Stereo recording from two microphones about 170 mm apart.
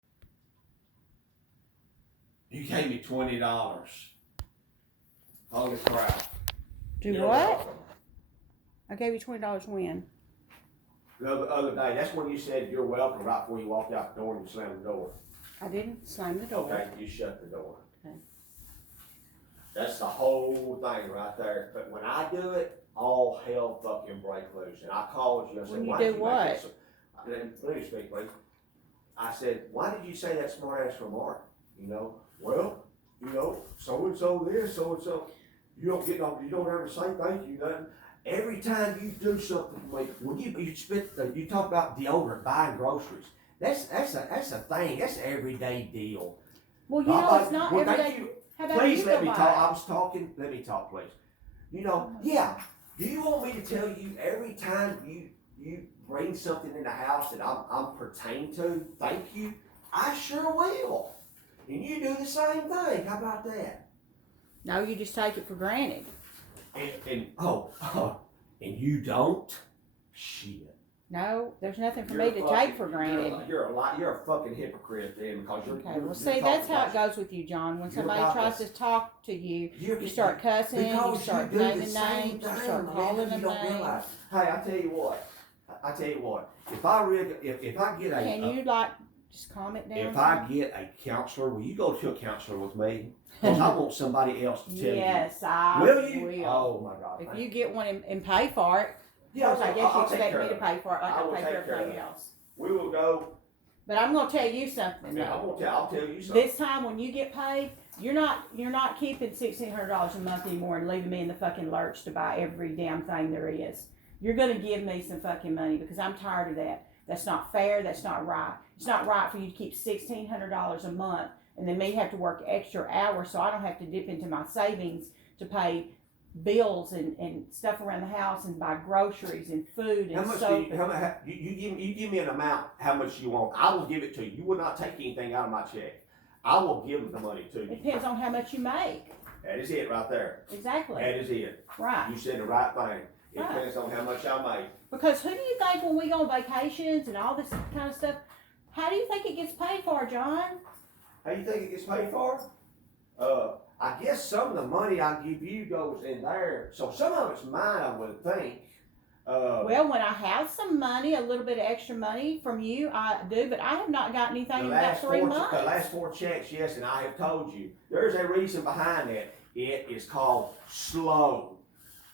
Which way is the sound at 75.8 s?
30° right (ahead or behind).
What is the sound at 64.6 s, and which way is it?
A woman's voice, 25° right (ahead or behind).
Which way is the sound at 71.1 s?
30° right (ahead or behind).